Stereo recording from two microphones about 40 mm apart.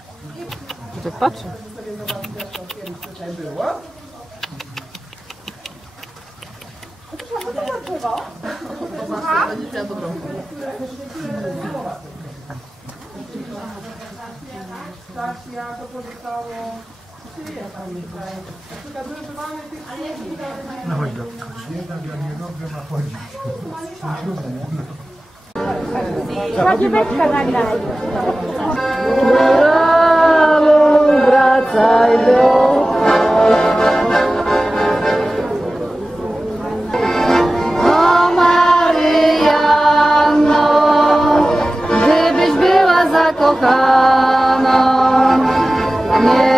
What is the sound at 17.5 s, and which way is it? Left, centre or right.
A woman's voice, centre.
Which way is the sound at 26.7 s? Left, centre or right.
Left.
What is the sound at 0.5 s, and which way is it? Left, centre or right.
Speech, centre.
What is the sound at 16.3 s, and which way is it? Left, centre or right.
A woman's voice, centre.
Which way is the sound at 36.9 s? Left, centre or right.
Centre.